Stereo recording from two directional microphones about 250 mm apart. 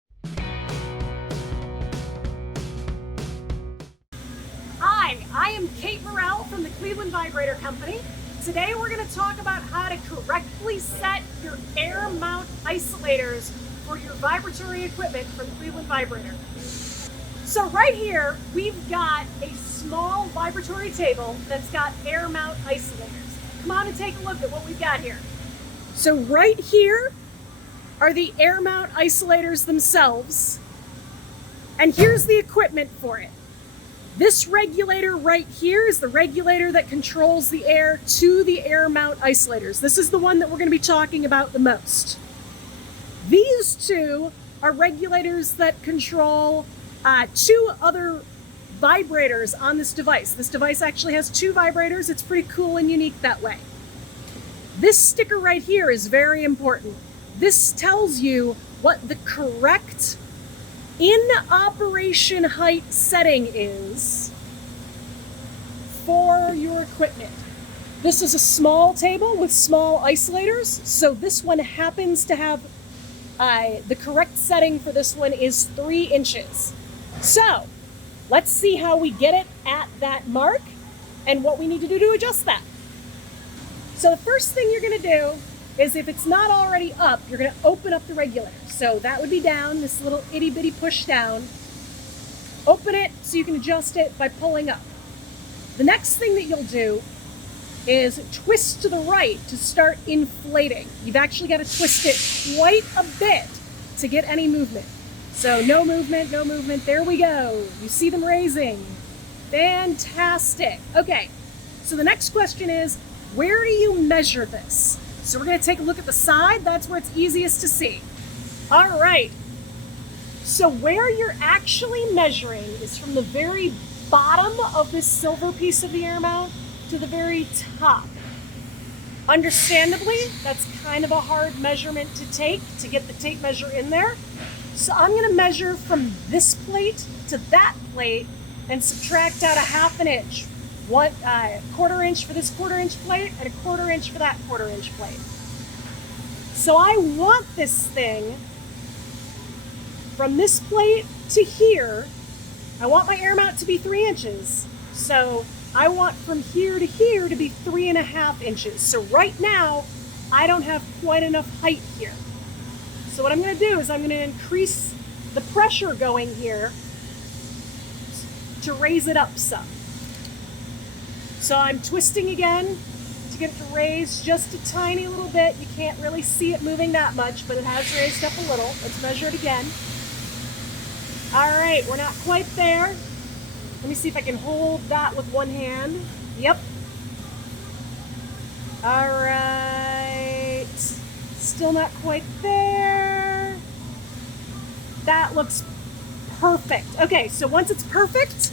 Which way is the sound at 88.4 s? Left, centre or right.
Left.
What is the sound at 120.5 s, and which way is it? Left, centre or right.
A woman's voice, left.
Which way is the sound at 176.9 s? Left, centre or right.
Left.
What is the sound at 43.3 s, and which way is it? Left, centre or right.
Speech, left.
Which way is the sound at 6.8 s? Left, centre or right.
Centre.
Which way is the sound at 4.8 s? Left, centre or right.
Centre.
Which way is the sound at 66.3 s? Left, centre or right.
Left.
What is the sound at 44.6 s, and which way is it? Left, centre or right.
Speech, left.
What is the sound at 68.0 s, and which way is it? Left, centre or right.
A woman's voice, left.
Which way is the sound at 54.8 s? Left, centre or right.
Left.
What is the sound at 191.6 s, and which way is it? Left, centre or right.
Female singing, left.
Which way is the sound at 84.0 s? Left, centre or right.
Left.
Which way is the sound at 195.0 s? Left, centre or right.
Left.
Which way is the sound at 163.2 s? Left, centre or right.
Left.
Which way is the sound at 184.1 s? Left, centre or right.
Left.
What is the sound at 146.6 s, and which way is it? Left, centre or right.
A woman's voice, left.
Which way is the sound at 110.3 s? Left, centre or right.
Left.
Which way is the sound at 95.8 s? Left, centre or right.
Left.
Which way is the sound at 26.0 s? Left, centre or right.
Left.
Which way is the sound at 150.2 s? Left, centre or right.
Left.